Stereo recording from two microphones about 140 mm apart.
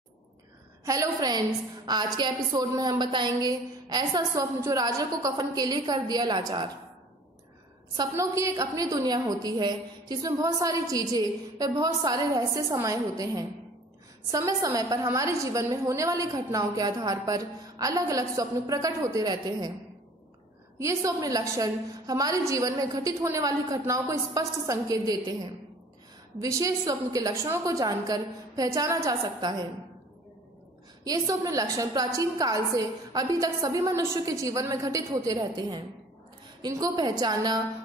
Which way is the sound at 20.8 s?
20° right (ahead or behind).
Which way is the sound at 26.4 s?
20° right (ahead or behind).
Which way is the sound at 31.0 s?
25° right (ahead or behind).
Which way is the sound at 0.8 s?
25° right (ahead or behind).